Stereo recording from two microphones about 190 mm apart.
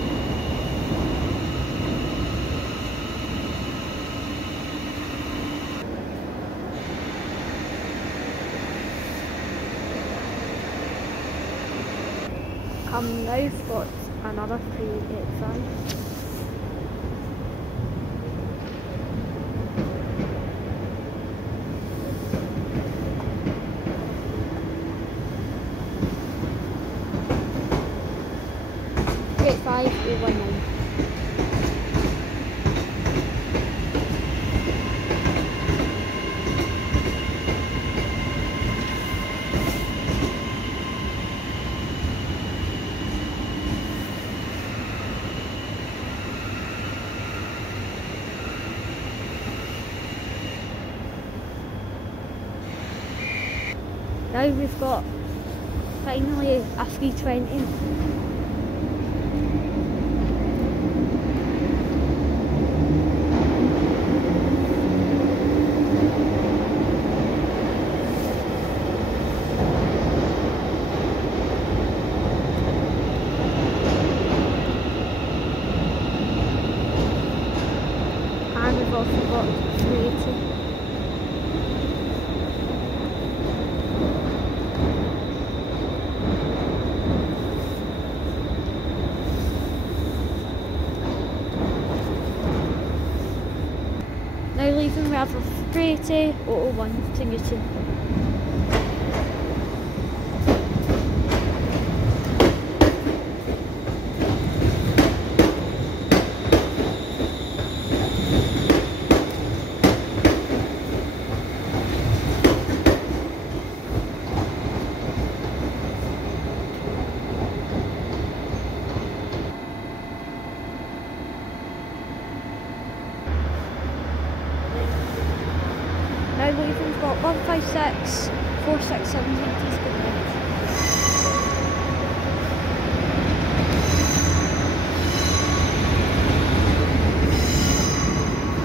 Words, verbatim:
Um, no spots, another free exercise. Five over nine. Now we've got finally a three twenty. And we've also got three eighty. Now leaving we have a three eighty, oh oh one to Newton. Now we've got one five six, four six seven, eight, good night.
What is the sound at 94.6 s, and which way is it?
A woman's voice, centre (ahead or behind).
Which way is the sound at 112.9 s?
65° left (ahead or behind).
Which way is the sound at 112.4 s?
60° left (ahead or behind).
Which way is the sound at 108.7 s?
60° left (ahead or behind).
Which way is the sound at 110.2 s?
65° left (ahead or behind).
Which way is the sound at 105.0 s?
65° left (ahead or behind).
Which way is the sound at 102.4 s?
5° left (ahead or behind).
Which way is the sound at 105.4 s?
65° left (ahead or behind).